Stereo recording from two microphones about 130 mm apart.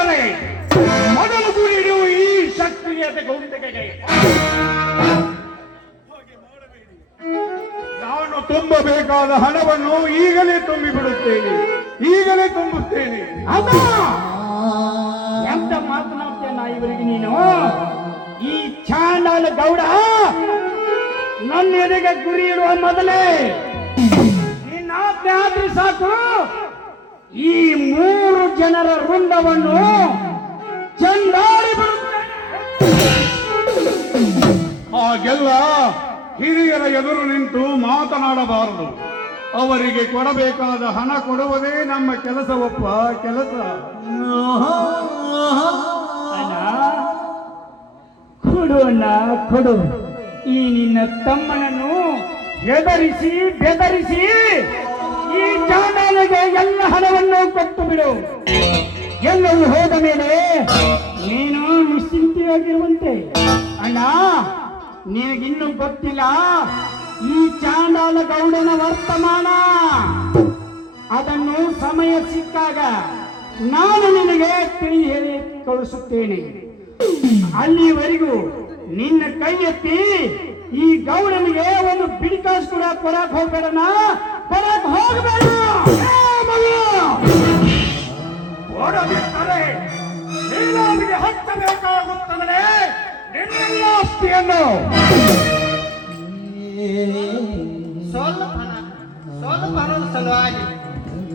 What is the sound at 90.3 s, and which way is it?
Speech, 30° left (ahead or behind).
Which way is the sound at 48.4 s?
35° left (ahead or behind).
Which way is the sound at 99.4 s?
35° left (ahead or behind).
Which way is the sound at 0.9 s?
30° left (ahead or behind).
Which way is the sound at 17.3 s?
35° left (ahead or behind).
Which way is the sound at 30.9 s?
20° left (ahead or behind).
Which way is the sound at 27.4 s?
25° left (ahead or behind).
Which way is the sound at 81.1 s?
30° left (ahead or behind).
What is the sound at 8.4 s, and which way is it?
A man's voice, 30° left (ahead or behind).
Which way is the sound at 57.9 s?
45° left (ahead or behind).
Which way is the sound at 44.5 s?
25° left (ahead or behind).